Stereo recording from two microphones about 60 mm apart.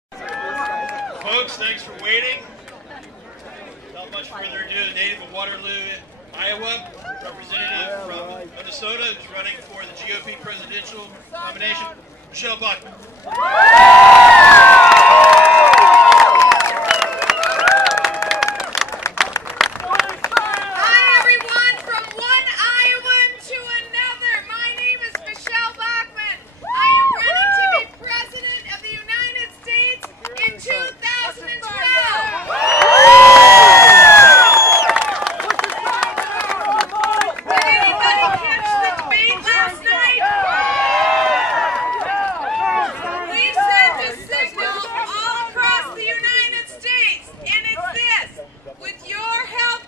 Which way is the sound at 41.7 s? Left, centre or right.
Centre.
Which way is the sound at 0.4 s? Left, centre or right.
Centre.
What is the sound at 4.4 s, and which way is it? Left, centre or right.
A man's voice, right.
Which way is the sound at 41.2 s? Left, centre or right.
Centre.